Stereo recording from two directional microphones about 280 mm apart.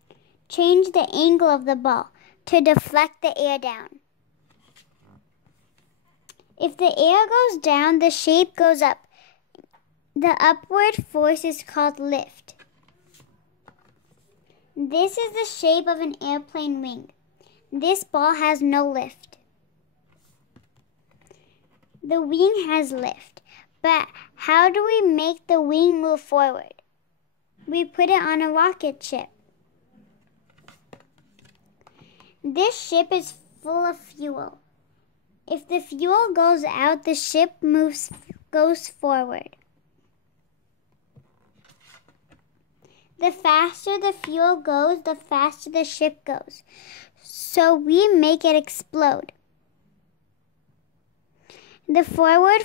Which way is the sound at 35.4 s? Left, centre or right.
Left.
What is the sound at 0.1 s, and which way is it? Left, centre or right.
A child's voice, left.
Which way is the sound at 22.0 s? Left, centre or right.
Left.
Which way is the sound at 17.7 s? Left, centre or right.
Left.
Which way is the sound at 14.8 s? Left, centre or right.
Left.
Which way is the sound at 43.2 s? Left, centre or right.
Left.